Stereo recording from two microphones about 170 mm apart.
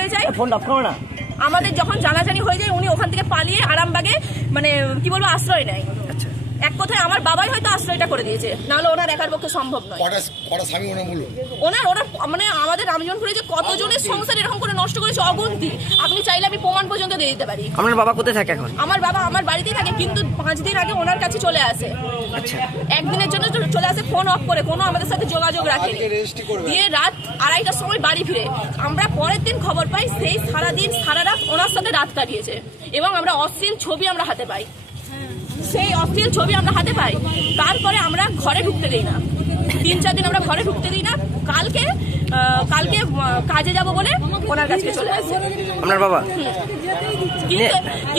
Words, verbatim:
আমাদের যখন জানাজানি হয়ে যায় উনি ওখান থেকে পালিয়ে আরামবাগে মানে কি বলবো আশ্রয় নেয়। এক কথায় আমার বাবাই হয়তো আশ্রয়টা করে দিয়েছে, নাহলে ওনার একার পক্ষে সম্ভব নয়। ওনার ওনার মানে আমাদের রামজনপুরে যে কতজনের সংসার এরকম করে নষ্ট করেছে অগুন্তি, আপনি চাইলে আমি প্রমাণ পর্যন্ত দিয়ে দিতে পারি। আমার বাবা কোথায় থাকে এখন? আমার বাবা আমার বাড়িতেই থাকে, কিন্তু পাঁচ দিন আগে ওনার কাছে চলে আসে। আচ্ছা, একদিনের জন্য চলে আসে, ফোন অফ করে, কোনো আমাদের সাথে যোগাযোগ রাখে, দিয়ে রাত আড়াইটার সময় বাড়ি ফিরে। আমরা পরের দিন খবর পাই সেই সারাদিন সারা রাত ওনার সাথে রাত কাটিয়েছে, এবং আমরা অশ্লীল ছবি আমরা হাতে পাই, সেই অশ্লীল ছবি আমরা হাতে পাই। তারপরে আমরা ঘরে ঢুকতে দিই না, তিন চার দিন আমরা ঘরে ঢুকতে দিই না। কালকে কালকে কাজে যাব বলে ওনার কাছে চলে আসে আপনার বাবা। কিন্তু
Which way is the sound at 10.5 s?
80° left.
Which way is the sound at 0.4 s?
10° right (ahead or behind).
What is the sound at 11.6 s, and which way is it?
A woman's voice, 15° left (ahead or behind).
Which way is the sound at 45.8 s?
Centre (ahead or behind).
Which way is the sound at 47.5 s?
10° left (ahead or behind).